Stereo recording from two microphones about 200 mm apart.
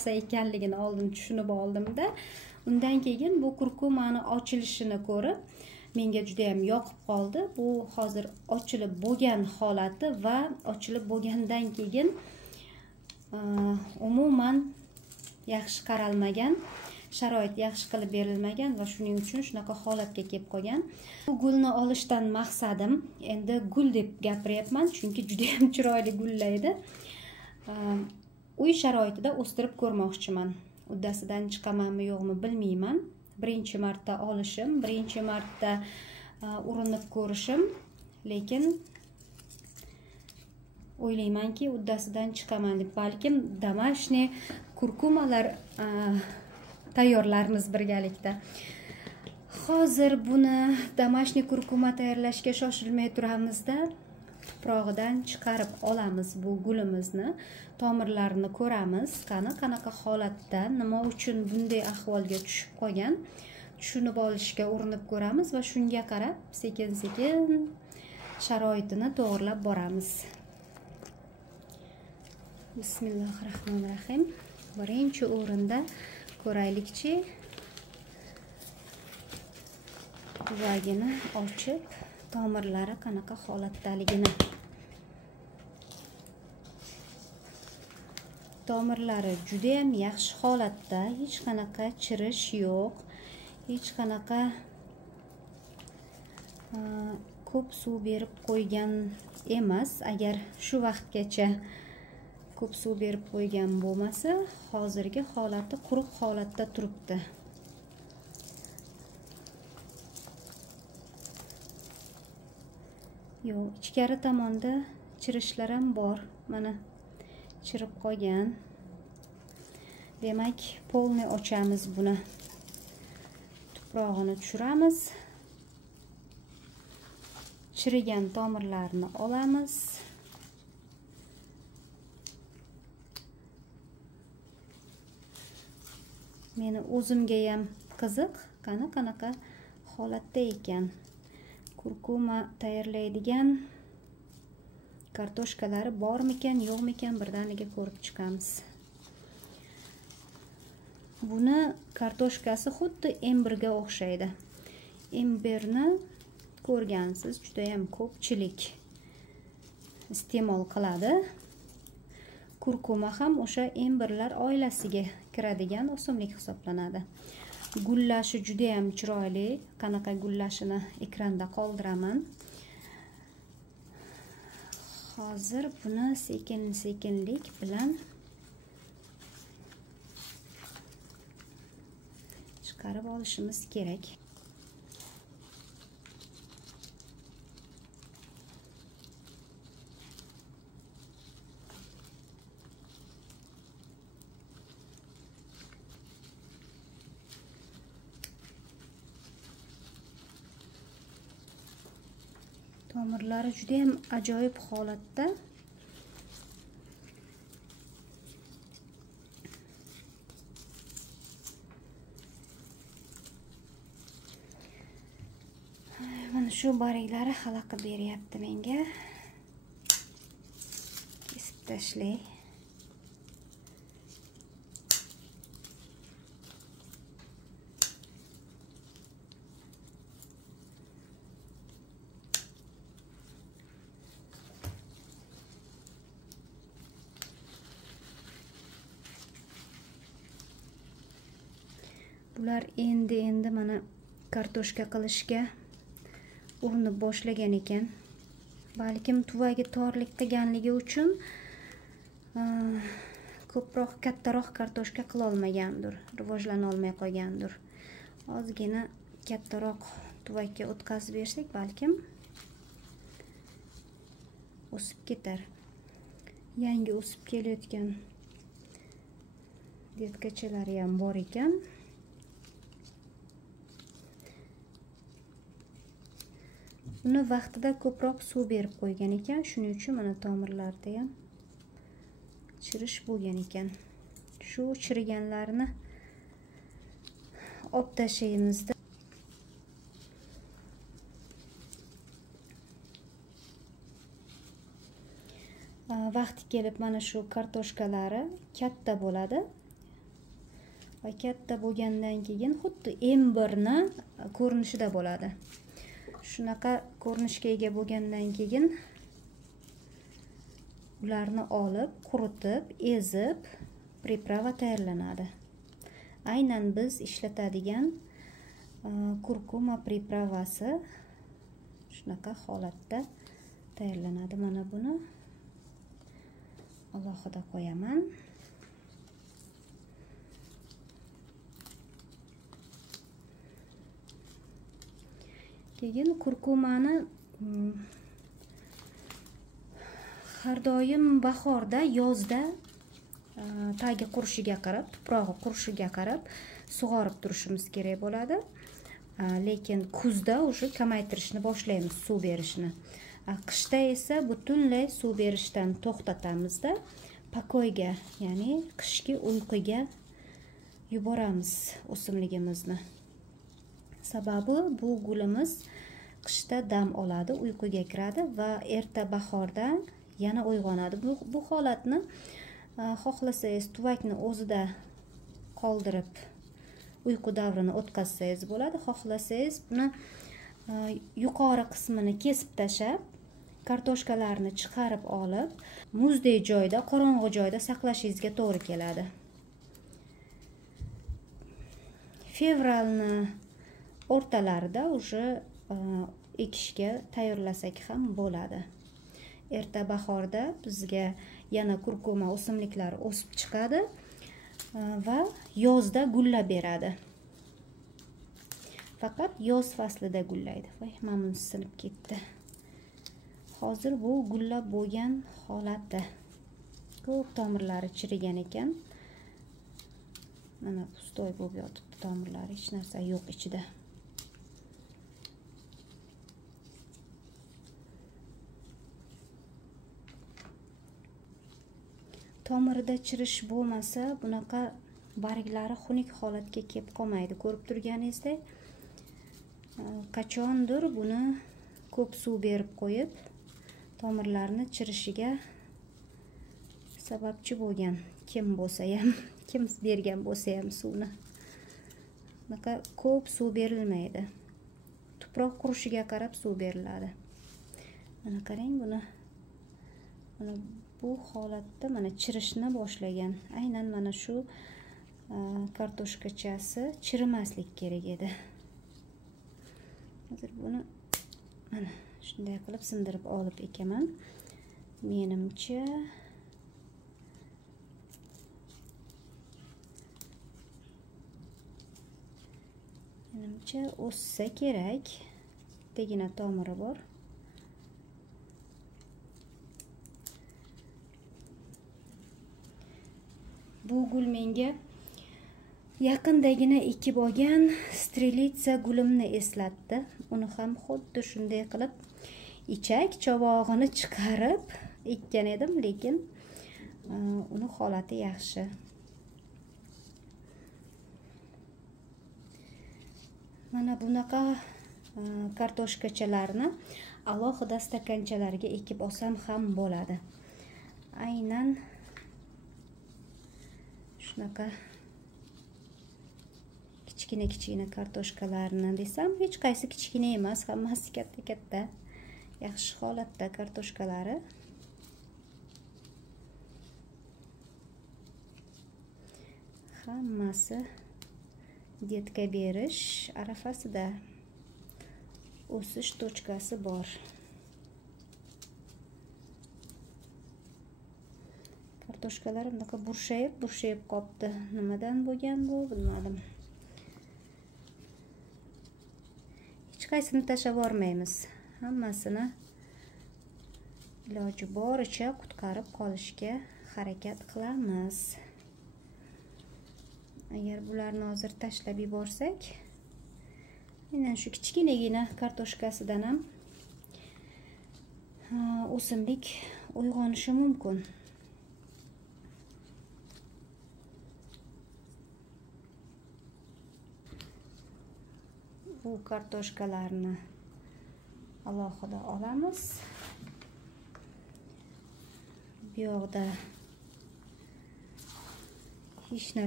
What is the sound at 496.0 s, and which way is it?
A woman's voice, 45° right (ahead or behind).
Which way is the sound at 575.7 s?
35° right (ahead or behind).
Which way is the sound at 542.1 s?
40° right (ahead or behind).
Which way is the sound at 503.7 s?
40° right (ahead or behind).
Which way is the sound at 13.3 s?
35° right (ahead or behind).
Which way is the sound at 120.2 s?
40° right (ahead or behind).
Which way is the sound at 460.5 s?
35° right (ahead or behind).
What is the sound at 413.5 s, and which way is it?
Speech, 40° right (ahead or behind).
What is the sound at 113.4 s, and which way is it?
Speech, 40° right (ahead or behind).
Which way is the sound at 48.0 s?
45° right (ahead or behind).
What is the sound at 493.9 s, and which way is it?
A child's voice, 35° right (ahead or behind).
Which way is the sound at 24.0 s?
30° right (ahead or behind).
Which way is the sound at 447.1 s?
40° right (ahead or behind).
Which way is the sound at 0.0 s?
30° right (ahead or behind).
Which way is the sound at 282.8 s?
40° right (ahead or behind).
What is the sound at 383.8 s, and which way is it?
Speech, 40° right (ahead or behind).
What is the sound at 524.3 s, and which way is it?
Speech, 40° right (ahead or behind).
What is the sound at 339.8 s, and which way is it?
Speech, 40° right (ahead or behind).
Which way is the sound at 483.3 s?
35° right (ahead or behind).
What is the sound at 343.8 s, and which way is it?
A woman's voice, 45° right (ahead or behind).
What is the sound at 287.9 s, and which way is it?
Speech, 40° right (ahead or behind).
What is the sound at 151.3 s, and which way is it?
Speech, 40° right (ahead or behind).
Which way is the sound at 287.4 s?
45° right (ahead or behind).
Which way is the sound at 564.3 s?
45° right (ahead or behind).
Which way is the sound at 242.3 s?
45° right (ahead or behind).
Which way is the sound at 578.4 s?
40° right (ahead or behind).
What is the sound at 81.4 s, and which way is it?
Speech, 35° right (ahead or behind).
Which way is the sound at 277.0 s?
40° right (ahead or behind).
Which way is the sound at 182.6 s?
40° right (ahead or behind).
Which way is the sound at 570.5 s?
45° right (ahead or behind).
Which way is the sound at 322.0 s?
40° right (ahead or behind).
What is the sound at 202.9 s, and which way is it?
A woman's voice, 40° right (ahead or behind).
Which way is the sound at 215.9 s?
40° right (ahead or behind).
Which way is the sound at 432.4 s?
40° right (ahead or behind).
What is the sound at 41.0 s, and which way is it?
A woman's voice, 30° right (ahead or behind).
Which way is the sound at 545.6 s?
40° right (ahead or behind).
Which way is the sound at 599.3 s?
40° right (ahead or behind).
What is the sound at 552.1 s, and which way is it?
Speech, 30° right (ahead or behind).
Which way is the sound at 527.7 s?
40° right (ahead or behind).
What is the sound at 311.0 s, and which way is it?
Speech, 45° right (ahead or behind).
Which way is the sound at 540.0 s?
40° right (ahead or behind).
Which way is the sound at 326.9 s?
40° right (ahead or behind).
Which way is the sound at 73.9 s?
50° right (ahead or behind).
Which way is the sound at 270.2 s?
40° right (ahead or behind).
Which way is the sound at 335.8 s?
45° right (ahead or behind).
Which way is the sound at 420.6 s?
35° right (ahead or behind).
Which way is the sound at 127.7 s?
35° right (ahead or behind).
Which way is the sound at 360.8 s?
40° right (ahead or behind).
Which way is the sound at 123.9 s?
40° right (ahead or behind).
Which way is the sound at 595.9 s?
40° right (ahead or behind).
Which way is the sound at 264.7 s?
40° right (ahead or behind).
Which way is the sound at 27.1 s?
30° right (ahead or behind).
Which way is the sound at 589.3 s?
40° right (ahead or behind).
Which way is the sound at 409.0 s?
40° right (ahead or behind).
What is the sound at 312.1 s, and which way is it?
A woman's voice, 40° right (ahead or behind).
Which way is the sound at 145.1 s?
35° right (ahead or behind).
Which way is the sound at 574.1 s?
45° right (ahead or behind).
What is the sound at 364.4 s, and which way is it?
Speech, 40° right (ahead or behind).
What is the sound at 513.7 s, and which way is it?
A woman's voice, 40° right (ahead or behind).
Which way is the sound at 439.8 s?
40° right (ahead or behind).